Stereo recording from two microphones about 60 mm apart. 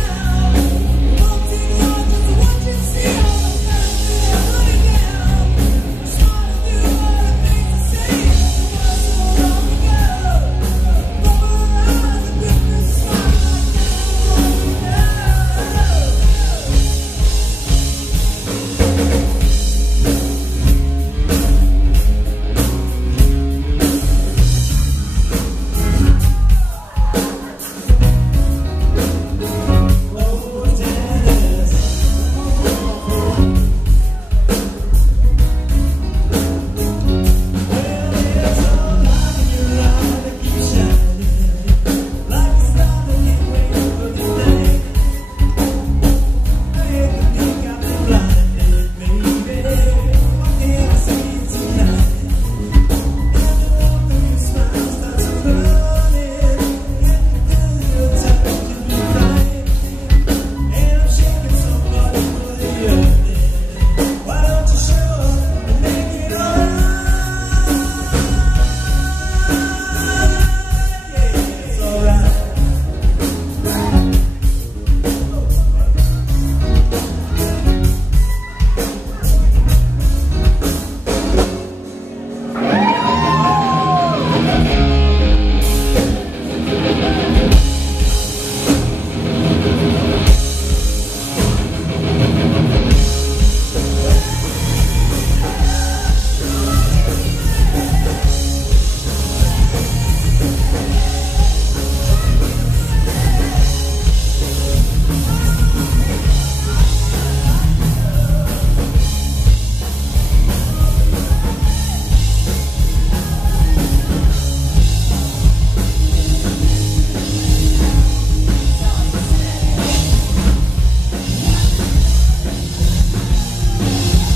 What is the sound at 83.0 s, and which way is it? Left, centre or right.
Music, right.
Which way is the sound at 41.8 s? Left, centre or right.
Right.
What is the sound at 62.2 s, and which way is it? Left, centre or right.
Music, right.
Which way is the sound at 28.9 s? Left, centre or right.
Right.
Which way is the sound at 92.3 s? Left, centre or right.
Right.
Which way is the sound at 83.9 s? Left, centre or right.
Right.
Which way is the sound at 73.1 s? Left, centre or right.
Right.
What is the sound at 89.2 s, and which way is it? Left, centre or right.
Music, right.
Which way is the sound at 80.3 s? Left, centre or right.
Right.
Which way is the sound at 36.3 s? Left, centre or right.
Right.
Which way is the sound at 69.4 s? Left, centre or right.
Right.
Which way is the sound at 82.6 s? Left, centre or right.
Right.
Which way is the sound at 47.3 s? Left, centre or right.
Right.